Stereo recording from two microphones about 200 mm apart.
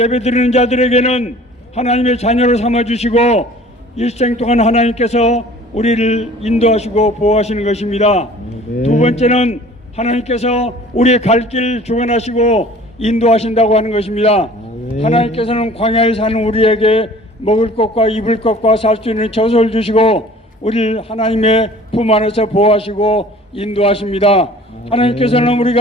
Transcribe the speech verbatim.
예배드리는 자들에게는 하나님의 자녀를 삼아주시고 일생 동안 하나님께서 우리를 인도하시고 보호하시는 것입니다. 네. 두 번째는 하나님께서 우리의 갈 길 주관하시고 인도하신다고 하는 것입니다. 네. 하나님께서는 광야에 사는 우리에게 먹을 것과 입을 것과 살 수 있는 젖을 주시고 우리를 하나님의 품 안에서 보호하시고 인도하십니다. 네. 하나님께서는 우리가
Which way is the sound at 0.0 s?
30° left (ahead or behind).